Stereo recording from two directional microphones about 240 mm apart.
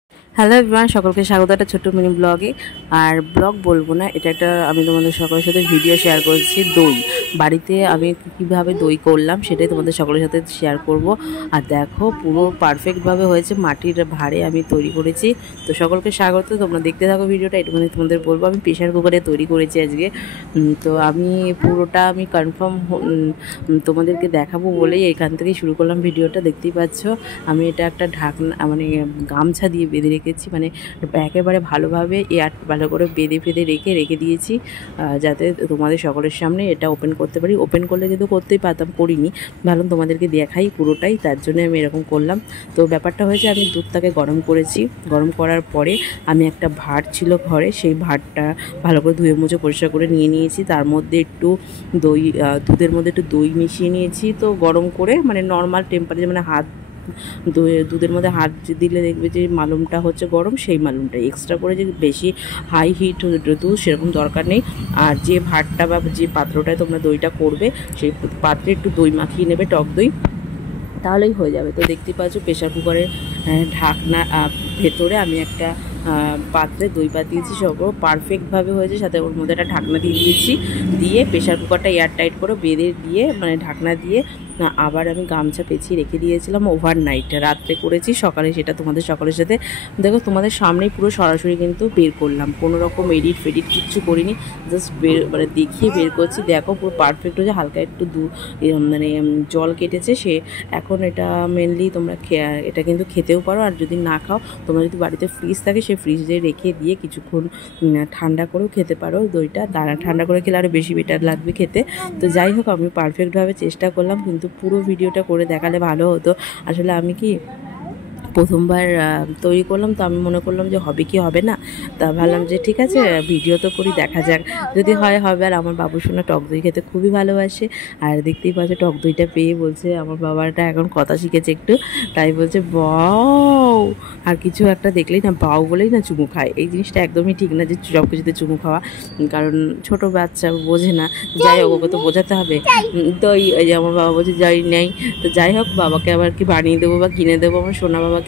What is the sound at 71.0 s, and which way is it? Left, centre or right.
Speech, left.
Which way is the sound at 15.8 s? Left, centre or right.
Left.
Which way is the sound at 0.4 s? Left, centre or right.
Left.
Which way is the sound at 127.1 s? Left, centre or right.
Left.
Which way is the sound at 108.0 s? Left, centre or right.
Left.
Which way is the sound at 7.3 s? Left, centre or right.
Left.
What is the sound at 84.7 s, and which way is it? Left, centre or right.
Speech, left.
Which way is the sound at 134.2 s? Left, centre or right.
Left.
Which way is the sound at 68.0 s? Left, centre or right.
Left.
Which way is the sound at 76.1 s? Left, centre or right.
Left.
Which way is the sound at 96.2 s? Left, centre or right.
Left.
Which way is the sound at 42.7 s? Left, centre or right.
Left.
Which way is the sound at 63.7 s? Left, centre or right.
Left.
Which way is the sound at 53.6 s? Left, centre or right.
Left.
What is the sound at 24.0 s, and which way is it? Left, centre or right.
Speech, left.